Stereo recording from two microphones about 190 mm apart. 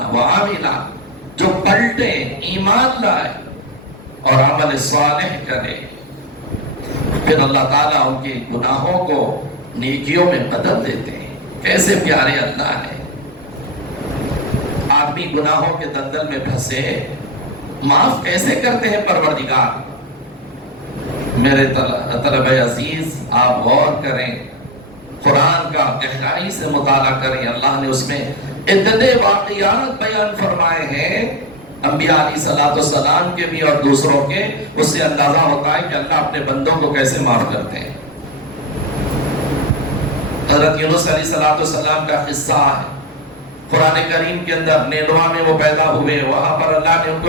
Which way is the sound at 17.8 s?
65° right (ahead or behind).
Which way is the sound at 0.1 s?
65° right (ahead or behind).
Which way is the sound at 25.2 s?
60° right (ahead or behind).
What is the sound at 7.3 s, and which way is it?
A man's voice, 60° right (ahead or behind).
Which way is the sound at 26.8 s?
60° right (ahead or behind).